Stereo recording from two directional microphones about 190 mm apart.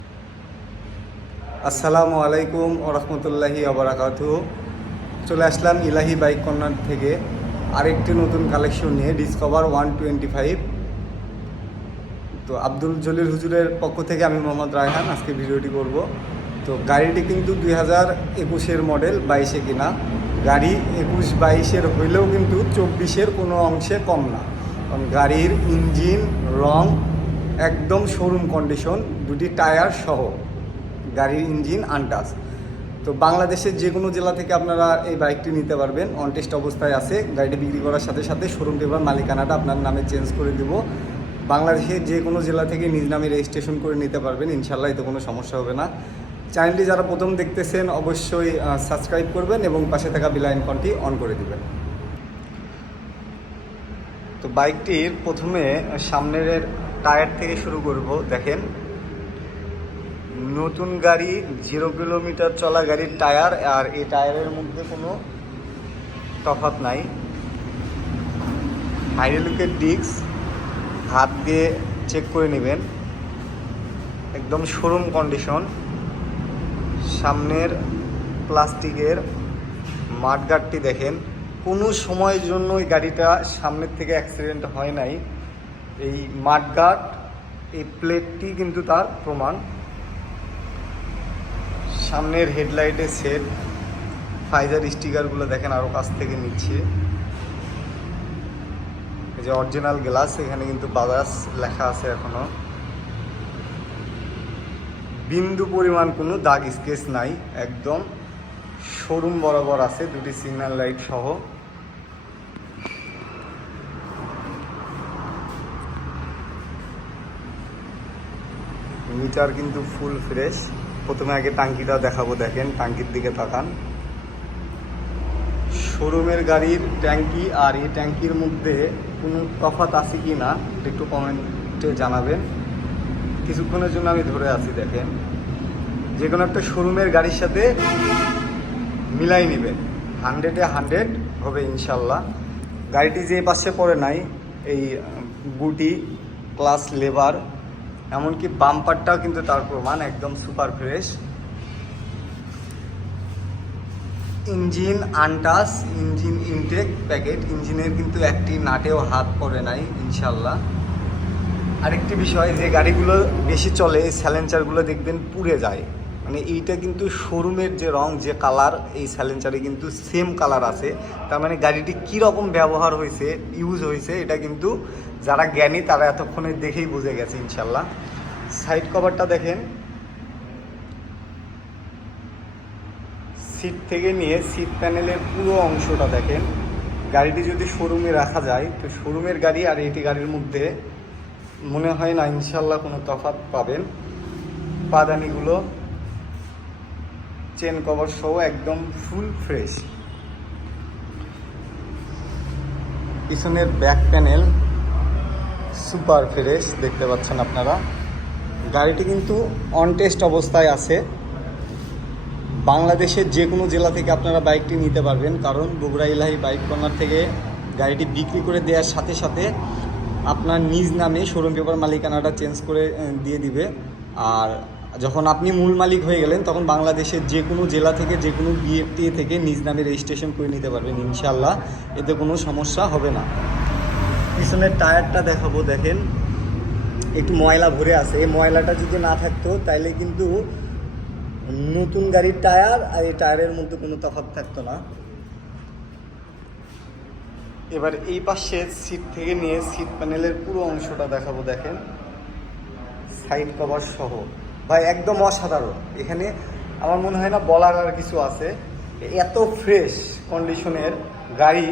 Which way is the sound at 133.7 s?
5° right (ahead or behind).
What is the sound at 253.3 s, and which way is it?
A man's voice, 10° right (ahead or behind).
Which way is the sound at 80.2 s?
Centre (ahead or behind).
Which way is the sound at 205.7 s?
20° right (ahead or behind).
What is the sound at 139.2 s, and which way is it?
A man's voice, 5° right (ahead or behind).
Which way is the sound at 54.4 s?
5° right (ahead or behind).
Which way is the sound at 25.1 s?
Centre (ahead or behind).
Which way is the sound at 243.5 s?
50° right (ahead or behind).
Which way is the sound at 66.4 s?
10° right (ahead or behind).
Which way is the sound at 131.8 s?
Centre (ahead or behind).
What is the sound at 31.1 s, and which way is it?
A man's voice, centre (ahead or behind).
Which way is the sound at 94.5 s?
Centre (ahead or behind).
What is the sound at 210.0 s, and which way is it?
Speech, 25° right (ahead or behind).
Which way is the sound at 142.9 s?
10° right (ahead or behind).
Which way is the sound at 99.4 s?
Centre (ahead or behind).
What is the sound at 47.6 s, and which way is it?
Speech, centre (ahead or behind).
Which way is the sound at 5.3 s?
Centre (ahead or behind).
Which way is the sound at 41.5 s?
Centre (ahead or behind).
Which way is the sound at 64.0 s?
20° right (ahead or behind).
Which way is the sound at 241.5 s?
45° right (ahead or behind).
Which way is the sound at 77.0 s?
5° right (ahead or behind).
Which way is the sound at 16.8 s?
Centre (ahead or behind).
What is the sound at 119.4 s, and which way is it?
A man's voice, 10° right (ahead or behind).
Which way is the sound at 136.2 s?
5° right (ahead or behind).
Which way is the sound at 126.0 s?
Centre (ahead or behind).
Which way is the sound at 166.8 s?
Centre (ahead or behind).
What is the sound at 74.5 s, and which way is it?
Speech, 5° right (ahead or behind).